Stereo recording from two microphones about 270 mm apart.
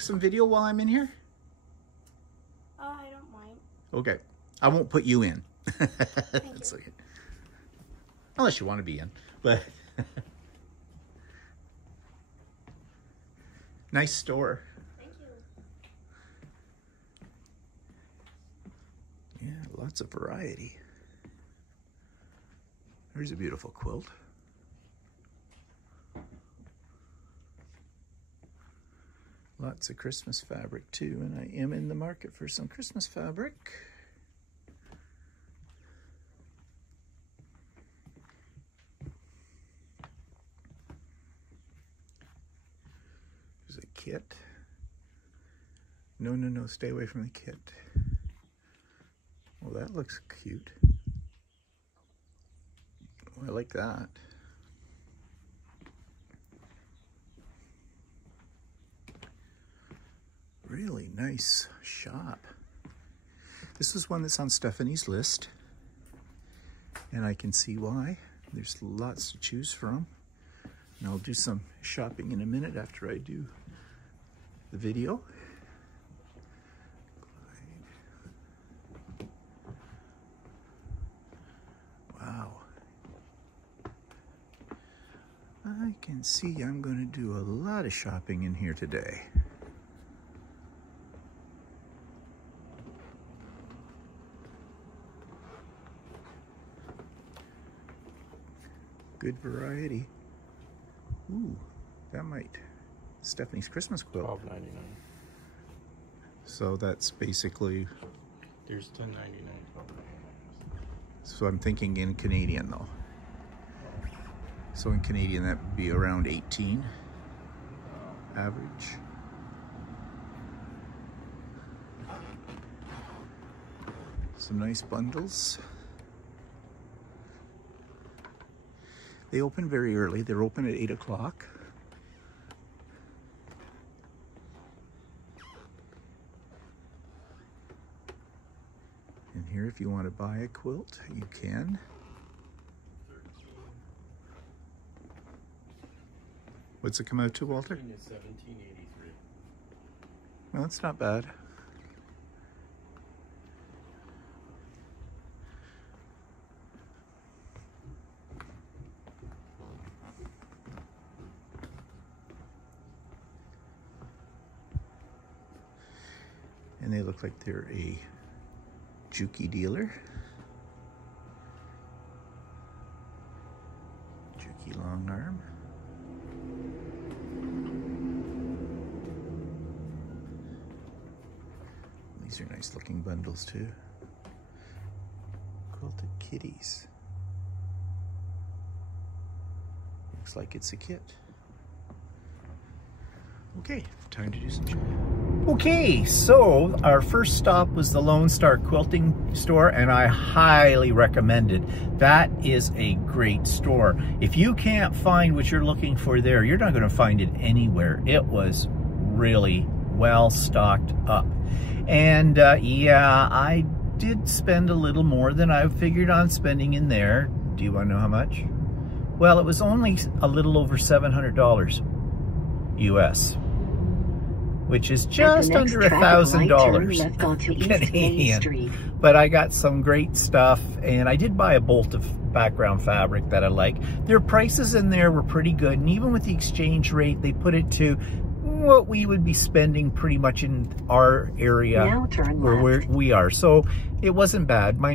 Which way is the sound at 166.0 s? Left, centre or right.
Centre.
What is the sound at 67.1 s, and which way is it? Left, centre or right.
Speech, centre.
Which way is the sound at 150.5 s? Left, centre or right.
Centre.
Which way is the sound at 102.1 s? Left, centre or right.
Centre.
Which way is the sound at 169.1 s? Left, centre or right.
Centre.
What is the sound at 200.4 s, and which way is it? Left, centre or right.
Speech, centre.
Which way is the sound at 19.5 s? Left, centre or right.
Centre.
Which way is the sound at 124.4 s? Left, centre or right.
Centre.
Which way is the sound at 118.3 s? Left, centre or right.
Centre.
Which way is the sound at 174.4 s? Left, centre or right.
Centre.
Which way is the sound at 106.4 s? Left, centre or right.
Centre.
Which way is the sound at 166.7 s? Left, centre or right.
Centre.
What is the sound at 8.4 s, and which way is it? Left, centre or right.
Speech, centre.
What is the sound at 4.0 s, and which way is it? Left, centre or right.
Speech, centre.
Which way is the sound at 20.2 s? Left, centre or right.
Centre.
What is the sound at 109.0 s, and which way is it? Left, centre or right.
Speech, right.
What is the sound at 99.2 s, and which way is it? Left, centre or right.
Speech, centre.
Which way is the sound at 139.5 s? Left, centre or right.
Centre.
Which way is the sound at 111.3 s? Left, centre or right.
Centre.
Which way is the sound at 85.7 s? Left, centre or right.
Centre.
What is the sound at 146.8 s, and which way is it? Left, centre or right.
Speech, centre.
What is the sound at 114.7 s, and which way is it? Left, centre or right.
Speech, centre.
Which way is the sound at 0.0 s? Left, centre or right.
Centre.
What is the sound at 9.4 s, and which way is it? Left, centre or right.
Speech, right.